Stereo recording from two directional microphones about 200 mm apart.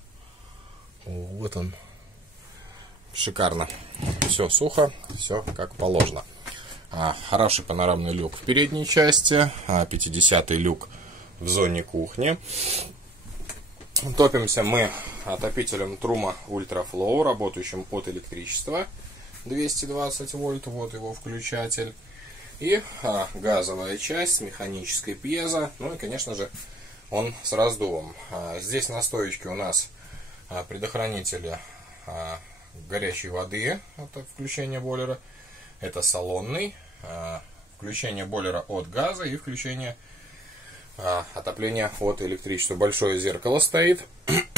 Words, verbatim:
Вот он. Шикарно. Все сухо, все как положено. Хороший панорамный люк в передней части. пятидесятый люк в зоне кухни. Топимся мы отопителем Truma Ultraflow, работающим от электричества. двести двадцать вольт, вот его включатель. И а, газовая часть с механической пьезо. Ну и, конечно же, он с раздувом. А, здесь на стоечке у нас а, предохранители а, горячей воды. Это включение бойлера. Это салонный. А, включение бойлера от газа и включение а, отопления от электричества. Большое зеркало стоит.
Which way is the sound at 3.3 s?
25° right (ahead or behind).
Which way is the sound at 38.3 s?
10° right (ahead or behind).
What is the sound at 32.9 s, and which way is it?
Speech, 15° right (ahead or behind).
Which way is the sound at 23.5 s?
Centre (ahead or behind).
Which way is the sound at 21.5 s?
15° right (ahead or behind).